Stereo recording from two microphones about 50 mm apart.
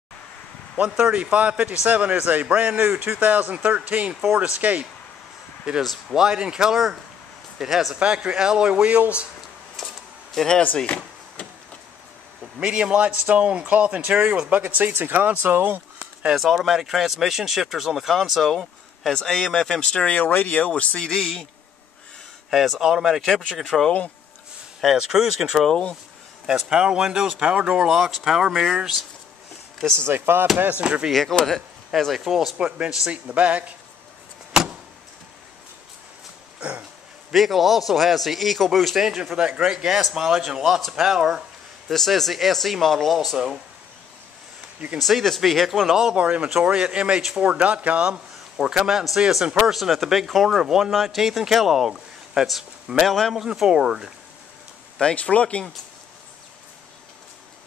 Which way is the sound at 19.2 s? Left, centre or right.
Centre.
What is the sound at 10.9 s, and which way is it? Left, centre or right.
Drawer open or close, left.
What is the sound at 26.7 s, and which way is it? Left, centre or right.
Speech, centre.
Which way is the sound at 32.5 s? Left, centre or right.
Right.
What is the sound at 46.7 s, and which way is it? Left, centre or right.
Speech, centre.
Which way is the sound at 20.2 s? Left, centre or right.
Left.